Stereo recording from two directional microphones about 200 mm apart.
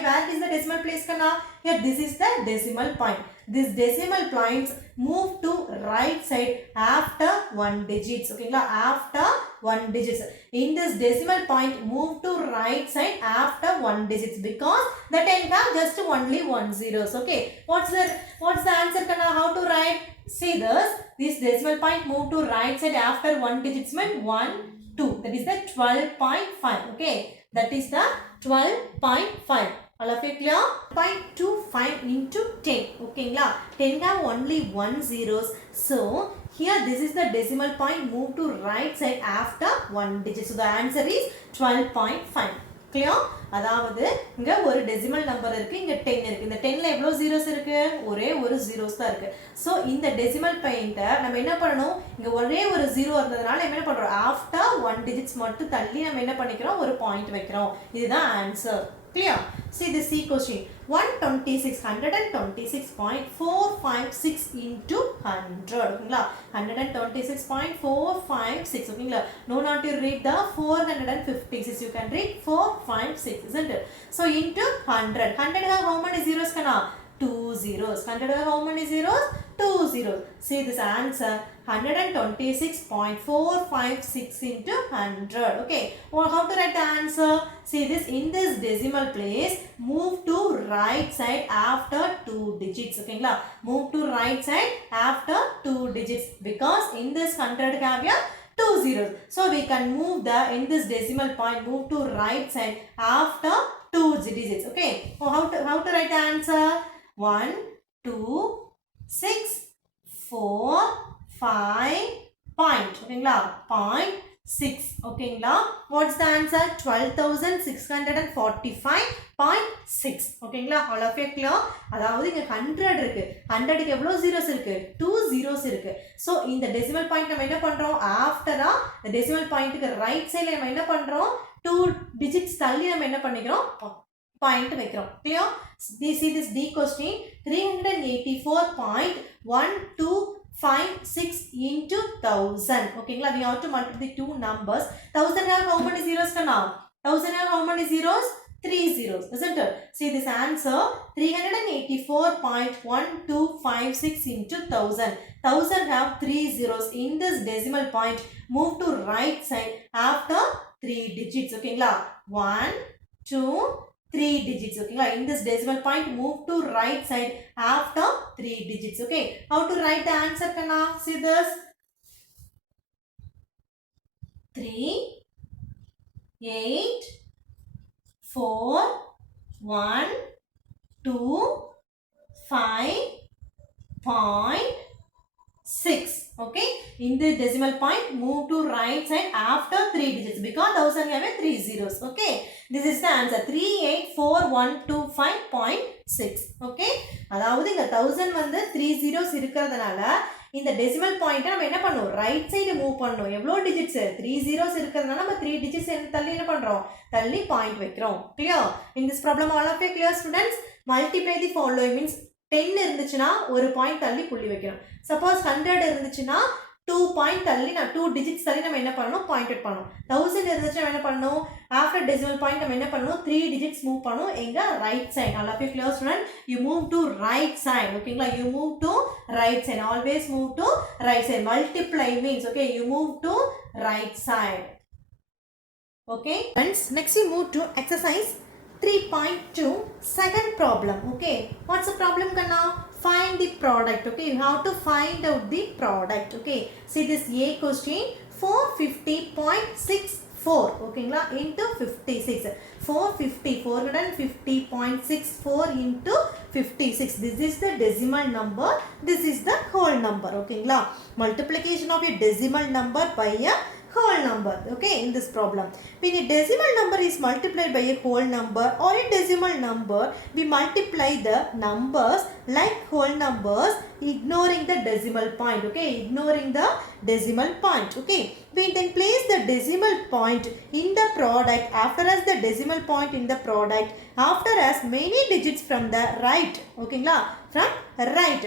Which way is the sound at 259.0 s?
15° left (ahead or behind).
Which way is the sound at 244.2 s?
20° left (ahead or behind).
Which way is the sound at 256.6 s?
15° left (ahead or behind).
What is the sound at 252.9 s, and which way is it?
A woman's voice, 15° left (ahead or behind).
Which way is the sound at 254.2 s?
15° left (ahead or behind).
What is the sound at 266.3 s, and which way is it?
A woman's voice, 15° left (ahead or behind).